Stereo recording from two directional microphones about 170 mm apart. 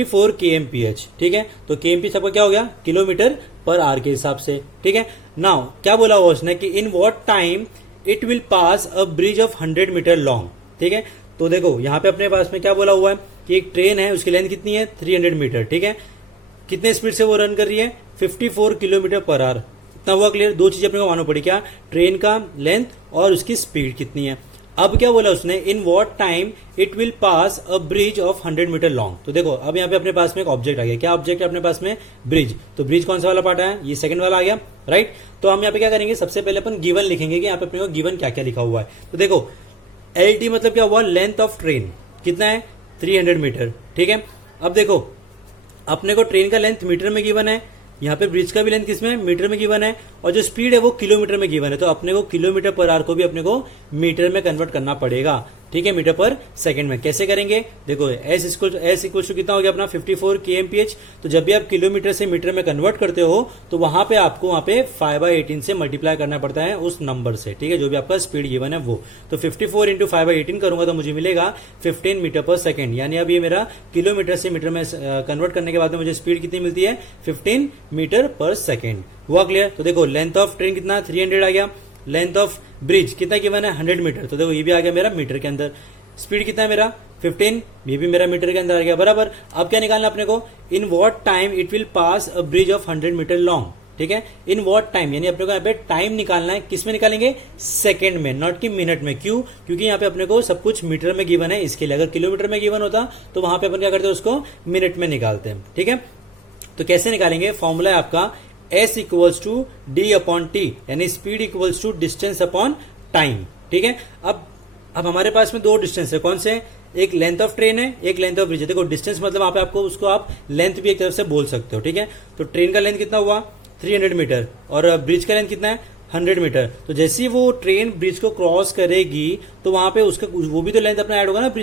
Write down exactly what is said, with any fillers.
Four के M P H, ठीक है। तो के एम पी एच आपका क्या हो गया, किलोमीटर पर आवर के हिसाब से, ठीक है। नाउ क्या बोला हुआ उसने कि in what time it will pass a bridge of hundred metre long, ठीक है। तो देखो यहाँ पे अपने पास में क्या बोला हुआ है कि एक ट्रेन है, उसकी लेंथ कितनी है, थ्री हंड्रेड मीटर, ठीक है। कितने स्पीड से वो रन कर रही है, fifty four kilometre per hour. इतना हुआ क्लियर। दो चीजें अपने को मालूम पड़ी, क्या, ट्रेन का लेंथ और उसकी स्पीड कितनी है। अब क्या बोला उसने, in what time it will pass a bridge of hundred metre long. तो देखो अब यहाँ पे अपने पास में एक ऑब्जेक्ट आ गया। क्या ऑब्जेक्ट है अपने पास में, ब्रिज। तो ब्रिज कौन सा वाला पार्ट है, ये सेकंड वाला आ गया, राइट। तो हम यहाँ पे क्या करेंगे, सबसे पहले अपन गिवन लिखेंगे कि यहाँ पे अपने को गिवन क्या क्या लिखा हुआ है। तो देखो एल टी मतलब क्या हुआ, लेंथ ऑफ ट्रेन कितना है, थ्री हंड्रेड मीटर, ठीक है। अब देखो अपने को ट्रेन का लेंथ मीटर में गिवन है, यहाँ पे ब्रिज का भी लेंथ किसमें, मीटर में गिवन है, और जो स्पीड है वो किलोमीटर में गिवन है। तो अपने को किलोमीटर पर आवर को भी अपने को मीटर में कन्वर्ट करना पड़ेगा, ठीक है, मीटर पर सेकंड में। कैसे करेंगे, देखो S equal S equal to कितना हो गया अपना, फिफ्टी फोर के एम पी एच। तो जब भी आप किलोमीटर से मीटर में कन्वर्ट करते हो तो वहां पे आपको वहां पे फाइव बाई एटीन से मल्टीप्लाई करना पड़ता है उस नंबर से, ठीक है, जो भी आपका स्पीड गिवन है वो। तो fifty four into five by eighteen करूंगा तो मुझे मिलेगा फिफ्टीन मीटर पर सेकंड, यानी अब ये मेरा किलोमीटर से मीटर में कन्वर्ट करने के बाद में मुझे स्पीड कितनी मिलती है, फिफ्टीन मीटर पर सेकंड। हुआ क्लियर। तो देखो लेंथ ऑफ ट्रेन कितना, थ्री हंड्रेड आ गया, लेंथ ऑफ ब्रिज कितना गिवन है, हंड्रेड मीटर। तो देखो ये भी आ गया मेरा मीटर के अंदर। स्पीड कितना है मेरा, फिफ्टीन, ये भी मेरा मीटर के अंदर आ गया, बराबर। अब क्या निकालना अपने को, in what time it will pass a bridge of hundred metre long, ठीक है। इन व्हाट टाइम यानी अपने को यहाँ पे टाइम निकालना है, किस में निकालेंगे, सेकंड में, नॉट कि मिनट में। क्यों, क्योंकि यहाँ पे अपने को सब कुछ मीटर में गिवन है, इसके लिए। अगर किलोमीटर में गिवन होता तो वहां पे अपन क्या करते हैं, उसको मिनट में निकालते हैं, ठीक है। तो कैसे निकालेंगे, फॉर्मूला है आपका S equals to D upon T, यानी speed equals to distance upon time, ठीक है। अब अब हमारे पास में दो डिस्टेंस है, कौन से, एक लेंथ ऑफ ट्रेन है, एक लेंथ ऑफ ब्रिज है। देखो डिस्टेंस मतलब वहां पे आपको उसको आप लेंथ भी एक तरफ से बोल सकते हो, ठीक है। तो ट्रेन का लेंथ कितना हुआ, थ्री हंड्रेड मीटर, और ब्रिज का लेंथ कितना है, हंड्रेड मीटर। तो जैसे ही वो ट्रेन ब्रिज को क्रॉस करेगी तो वहां पे उसका वो भी तो लेंथ अपना ऐड होगा ना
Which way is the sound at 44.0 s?
45° right (ahead or behind).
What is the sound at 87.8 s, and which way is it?
A man's voice, 45° right (ahead or behind).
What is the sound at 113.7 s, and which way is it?
A man's voice, 40° right (ahead or behind).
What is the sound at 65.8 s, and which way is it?
A man's voice, 45° right (ahead or behind).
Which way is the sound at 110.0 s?
45° right (ahead or behind).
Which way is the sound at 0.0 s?
40° right (ahead or behind).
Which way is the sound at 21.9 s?
45° right (ahead or behind).